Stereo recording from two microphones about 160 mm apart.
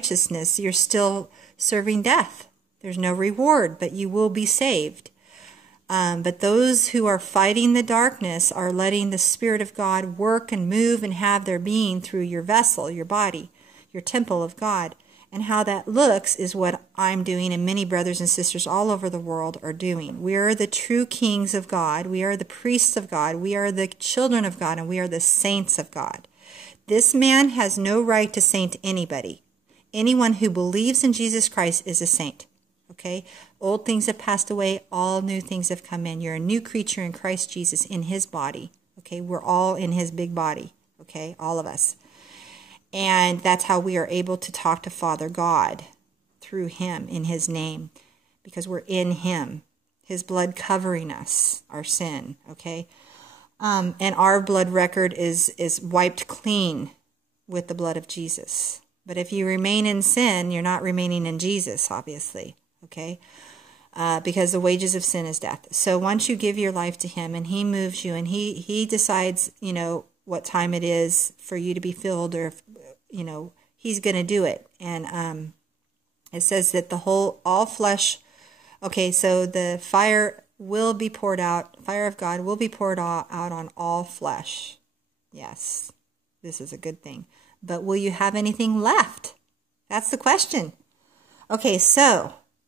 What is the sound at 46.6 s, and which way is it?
Speech, centre (ahead or behind).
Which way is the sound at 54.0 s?
Centre (ahead or behind).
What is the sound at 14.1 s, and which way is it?
A woman's voice, 5° right (ahead or behind).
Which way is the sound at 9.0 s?
Centre (ahead or behind).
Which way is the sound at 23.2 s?
Centre (ahead or behind).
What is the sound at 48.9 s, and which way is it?
Speech, centre (ahead or behind).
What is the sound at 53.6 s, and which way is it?
Speech, 15° right (ahead or behind).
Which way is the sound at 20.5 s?
Centre (ahead or behind).